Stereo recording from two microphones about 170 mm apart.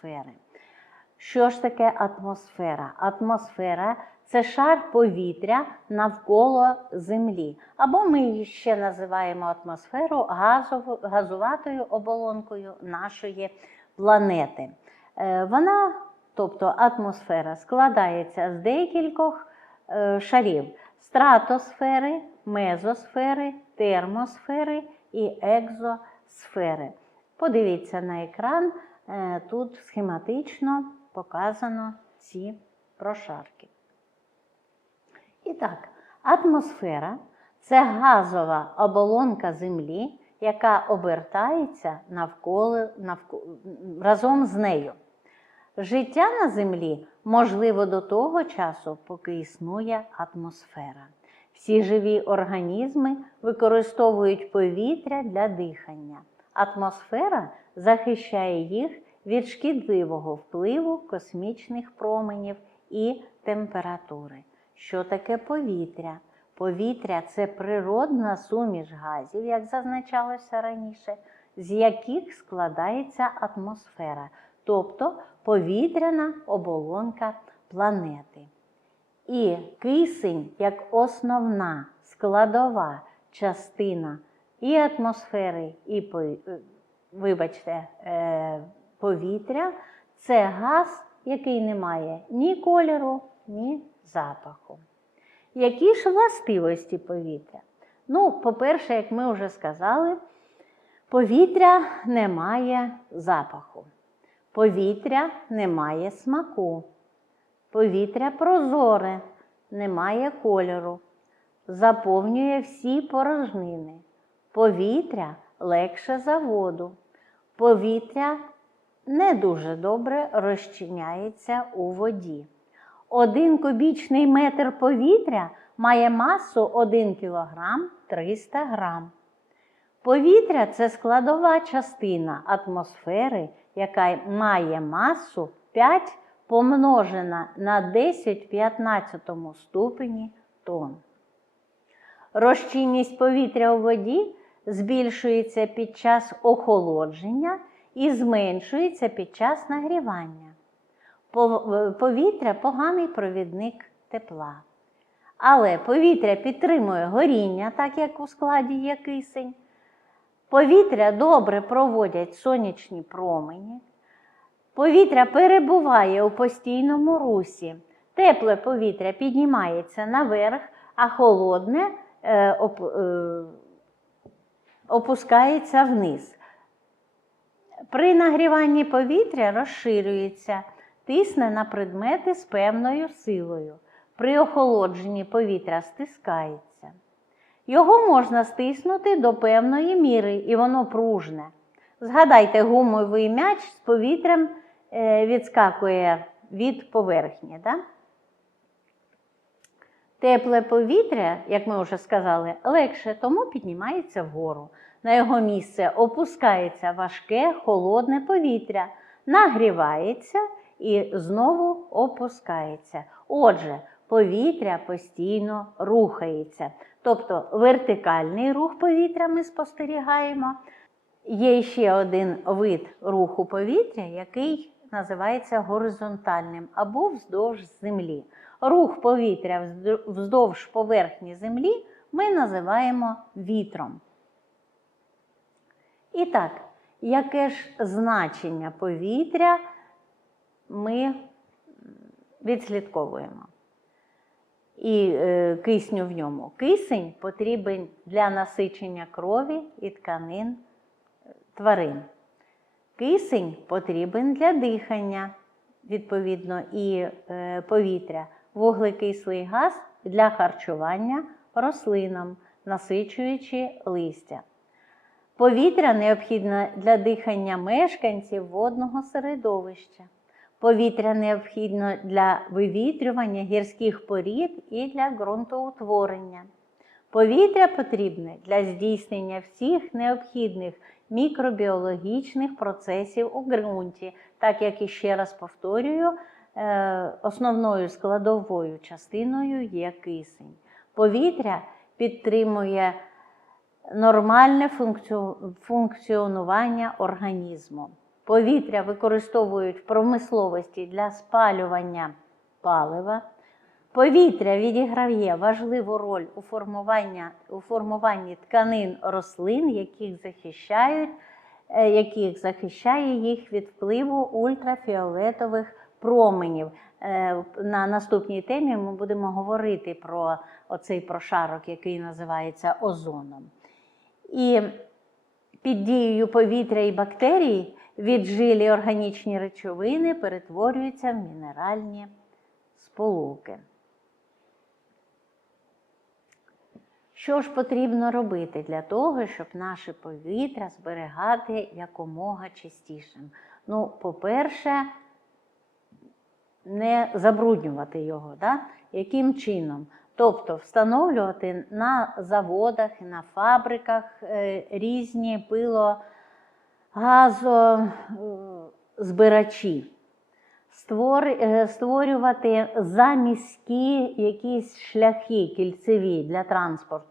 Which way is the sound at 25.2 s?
10° right (ahead or behind).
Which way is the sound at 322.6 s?
25° left (ahead or behind).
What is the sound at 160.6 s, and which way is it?
A woman's voice, centre (ahead or behind).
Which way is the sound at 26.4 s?
10° left (ahead or behind).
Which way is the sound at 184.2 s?
10° left (ahead or behind).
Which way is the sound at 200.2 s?
Centre (ahead or behind).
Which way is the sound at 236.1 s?
5° right (ahead or behind).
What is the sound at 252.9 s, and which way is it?
Speech, 5° left (ahead or behind).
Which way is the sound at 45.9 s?
Centre (ahead or behind).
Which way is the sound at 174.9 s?
20° left (ahead or behind).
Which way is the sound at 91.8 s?
15° right (ahead or behind).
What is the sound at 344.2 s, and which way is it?
A woman's voice, 5° right (ahead or behind).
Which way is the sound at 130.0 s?
Centre (ahead or behind).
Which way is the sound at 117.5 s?
5° right (ahead or behind).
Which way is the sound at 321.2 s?
5° right (ahead or behind).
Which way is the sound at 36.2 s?
5° left (ahead or behind).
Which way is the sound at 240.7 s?
5° left (ahead or behind).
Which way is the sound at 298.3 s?
10° left (ahead or behind).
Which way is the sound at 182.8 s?
15° left (ahead or behind).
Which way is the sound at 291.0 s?
15° left (ahead or behind).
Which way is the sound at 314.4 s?
25° right (ahead or behind).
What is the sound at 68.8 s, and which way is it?
A woman's voice, 5° right (ahead or behind).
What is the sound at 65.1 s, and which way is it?
A woman's voice, 15° right (ahead or behind).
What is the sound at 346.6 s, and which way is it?
A woman's voice, 5° right (ahead or behind).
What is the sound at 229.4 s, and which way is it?
Speech, 5° left (ahead or behind).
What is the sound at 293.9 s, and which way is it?
A woman's voice, 10° left (ahead or behind).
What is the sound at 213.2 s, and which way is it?
A woman's voice, 5° right (ahead or behind).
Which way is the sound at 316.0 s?
Centre (ahead or behind).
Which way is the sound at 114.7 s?
Centre (ahead or behind).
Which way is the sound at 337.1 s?
5° right (ahead or behind).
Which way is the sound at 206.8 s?
Centre (ahead or behind).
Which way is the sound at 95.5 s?
5° right (ahead or behind).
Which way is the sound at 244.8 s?
Centre (ahead or behind).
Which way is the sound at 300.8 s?
Centre (ahead or behind).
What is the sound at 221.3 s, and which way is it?
A woman's voice, 10° right (ahead or behind).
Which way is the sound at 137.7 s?
5° right (ahead or behind).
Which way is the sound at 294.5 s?
5° right (ahead or behind).